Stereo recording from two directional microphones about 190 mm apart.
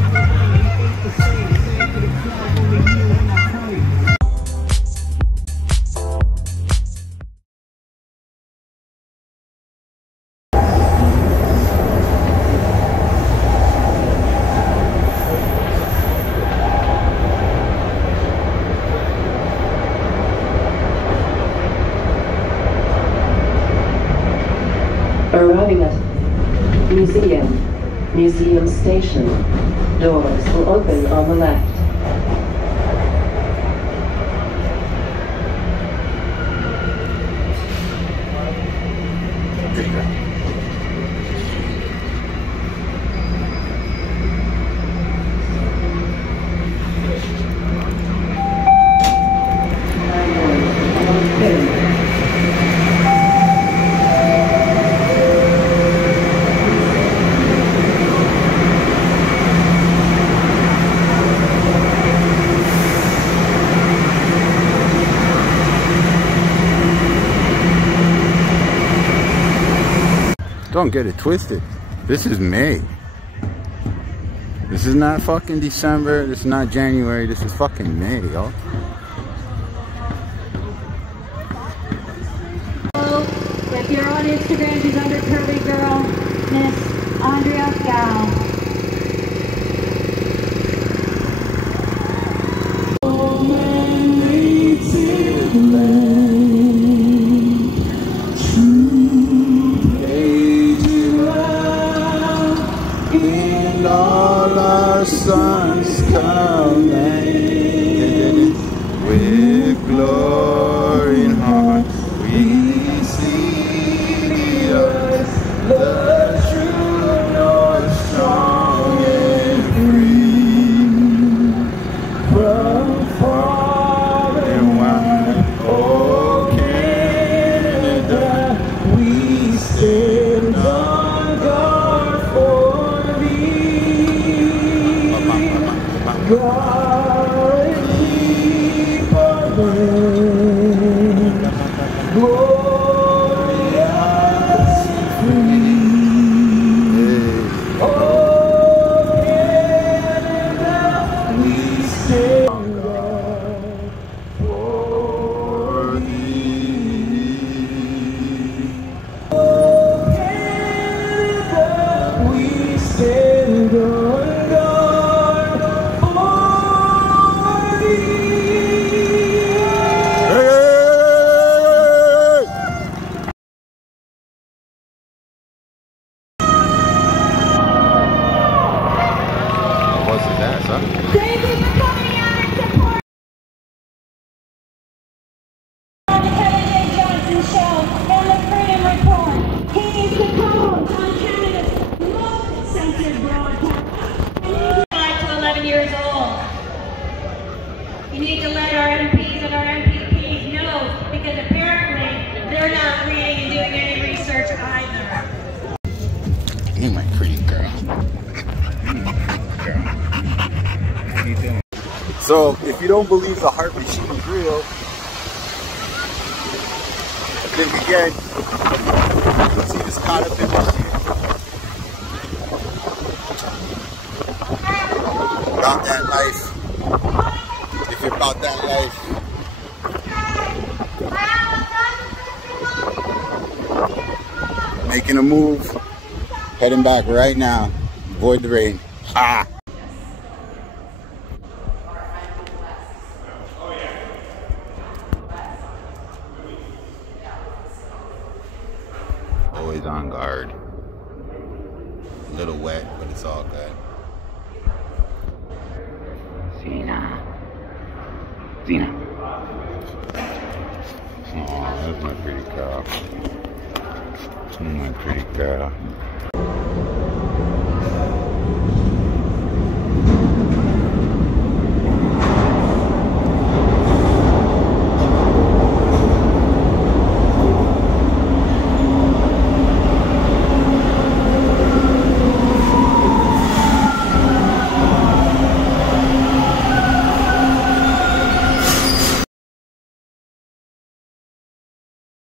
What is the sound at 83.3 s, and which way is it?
Vehicle, 20° right (ahead or behind).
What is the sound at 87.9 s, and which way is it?
Speech, centre (ahead or behind).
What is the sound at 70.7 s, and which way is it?
Speech, 10° right (ahead or behind).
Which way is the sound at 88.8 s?
50° right (ahead or behind).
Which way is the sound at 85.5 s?
15° right (ahead or behind).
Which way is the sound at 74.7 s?
5° right (ahead or behind).